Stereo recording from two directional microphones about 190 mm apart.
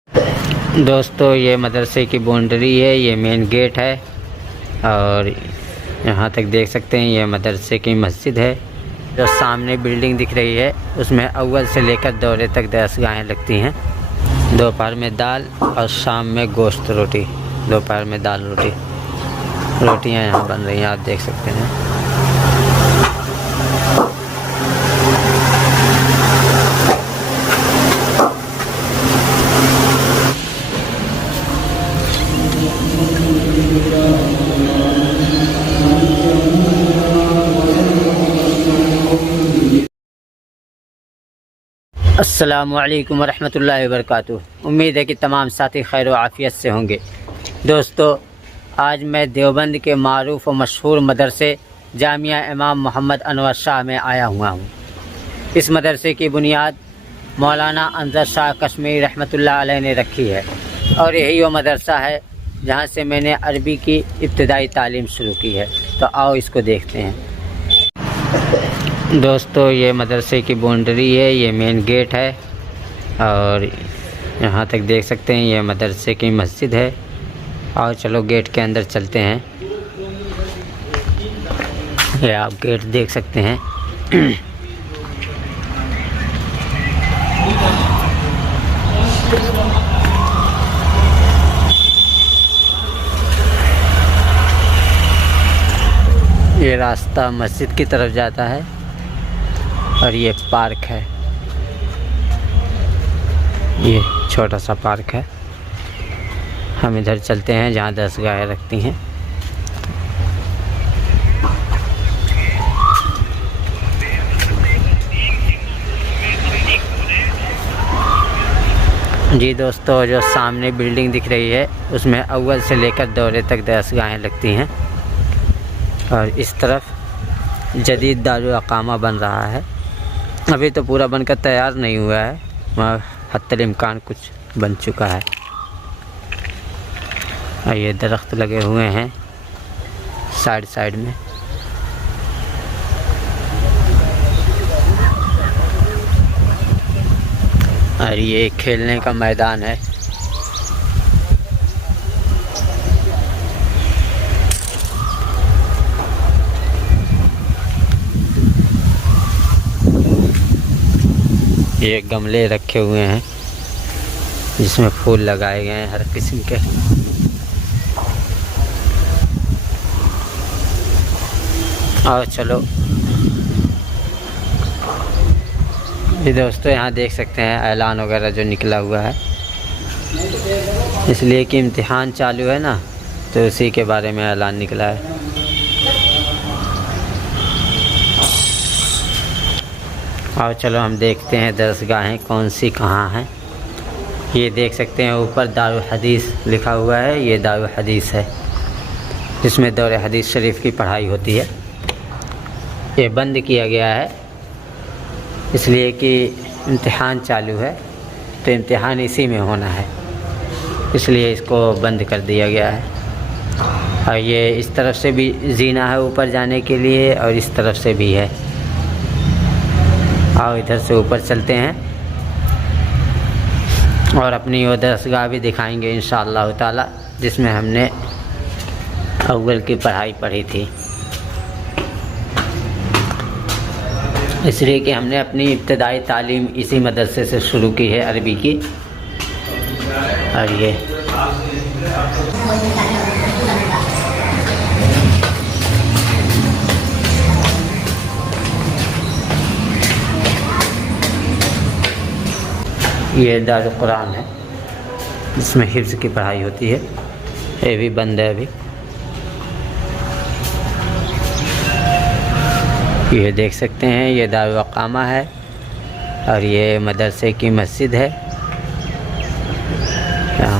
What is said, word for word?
दोस्तों ये मदरसे की बाउंड्री है, ये मेन गेट है और यहाँ तक देख सकते हैं ये मदरसे की मस्जिद है। जो सामने बिल्डिंग दिख रही है उसमें अव्वल से लेकर दौरे तक दरसगाहें लगती हैं। दोपहर में दाल और शाम में गोश्त रोटी, दोपहर में दाल रोटी, रोटियां यहाँ बन रही हैं, आप देख सकते हैं। अस्सलामुअलैकुम वरहमतुल्लाहि वबरकातुहू। उम्मीद है कि तमाम साथी खैर व आफ़ियत से होंगे। दोस्तों आज मैं देवबंद के मारूफ़ व मशहूर मदरसे जामिया इमाम मोहम्मद अनवर शाह में आया हुआ हूँ। इस मदरसे की बुनियाद मौलाना अनज़र शाह कश्मीरी रहमतुल्लाह अलैह ने रखी है और यही वो मदरसा है जहाँ से मैंने अरबी की इब्तिदाई तालीम शुरू की है। तो आओ इसको देखते हैं। दोस्तों ये मदरसे की बाउंड्री है, ये मेन गेट है और यहाँ तक देख सकते हैं ये मदरसे की मस्जिद है। और चलो गेट के अंदर चलते हैं। ये आप गेट देख सकते हैं। ये रास्ता मस्जिद की तरफ जाता है और ये पार्क है, ये छोटा सा पार्क है। हम इधर चलते हैं जहाँ दरसगाहें रखती हैं। जी दोस्तों जो सामने बिल्डिंग दिख रही है उसमें अव्वल से लेकर दौरे तक दरसगाहें लगती हैं और इस तरफ जदीद दारुल अकामा बन रहा है। अभी तो पूरा बनकर तैयार नहीं हुआ है, वहाँ हत्तल इम्कान कुछ बन चुका है। और ये दरख्त लगे हुए हैं साइड साइड में। और ये खेलने का मैदान है। ये गमले रखे हुए हैं जिसमें फूल लगाए गए हैं हर किस्म के। और चलो ये दोस्तों यहाँ देख सकते हैं ऐलान वगैरह जो निकला हुआ है, इसलिए कि इम्तिहान चालू है ना, तो उसी के बारे में ऐलान निकला है। और चलो हम देखते हैं दरसगाहें कौन सी कहाँ हैं। ये देख सकते हैं ऊपर दारुल हदीस लिखा हुआ है, ये दारुल हदीस है जिसमें दौरे हदीस शरीफ की पढ़ाई होती है। ये बंद किया गया है इसलिए कि इम्तिहान चालू है, तो इम्तिहान इसी में होना है, इसलिए इसको बंद कर दिया गया है। और ये इस तरफ से भी जीना है ऊपर जाने के लिए और इस तरफ से भी है। आओ इधर से ऊपर चलते हैं और अपनी वो दरसगाह भी दिखाएंगे इंशाअल्लाह ताला जिसमें हमने अव्वल की पढ़ाई पढ़ी थी। इसलिए कि हमने अपनी इब्तिदाई तालीम इसी मदरसे से शुरू की है अरबी की। और ये ये दारुल कुरान है जिसमें हिफ्ज़ की पढ़ाई होती है। ये भी बंद है अभी। ये देख सकते हैं ये दारुल अकामा है और ये मदरसे की मस्जिद है।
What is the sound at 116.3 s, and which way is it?
Vehicle, 40° left (ahead or behind).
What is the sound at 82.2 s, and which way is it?
Speech, 5° left (ahead or behind).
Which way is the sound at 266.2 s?
Centre (ahead or behind).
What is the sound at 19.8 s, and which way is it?
Speech, 5° left (ahead or behind).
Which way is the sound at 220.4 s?
10° left (ahead or behind).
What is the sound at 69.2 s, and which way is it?
Speech, 5° left (ahead or behind).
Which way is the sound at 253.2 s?
10° left (ahead or behind).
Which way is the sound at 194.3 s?
5° left (ahead or behind).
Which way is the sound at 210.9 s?
5° left (ahead or behind).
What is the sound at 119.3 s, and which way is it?
Speech, 10° left (ahead or behind).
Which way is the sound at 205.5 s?
15° left (ahead or behind).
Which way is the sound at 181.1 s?
Centre (ahead or behind).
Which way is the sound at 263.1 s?
Centre (ahead or behind).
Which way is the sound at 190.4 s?
5° left (ahead or behind).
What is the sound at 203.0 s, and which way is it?
Speech, centre (ahead or behind).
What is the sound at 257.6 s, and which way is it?
Speech, centre (ahead or behind).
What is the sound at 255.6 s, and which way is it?
Speech, 15° left (ahead or behind).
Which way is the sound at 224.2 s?
5° left (ahead or behind).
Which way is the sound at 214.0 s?
5° left (ahead or behind).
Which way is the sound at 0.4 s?
Centre (ahead or behind).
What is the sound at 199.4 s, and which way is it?
Speech, 10° left (ahead or behind).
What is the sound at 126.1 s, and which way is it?
Speech, 10° left (ahead or behind).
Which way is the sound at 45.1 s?
10° left (ahead or behind).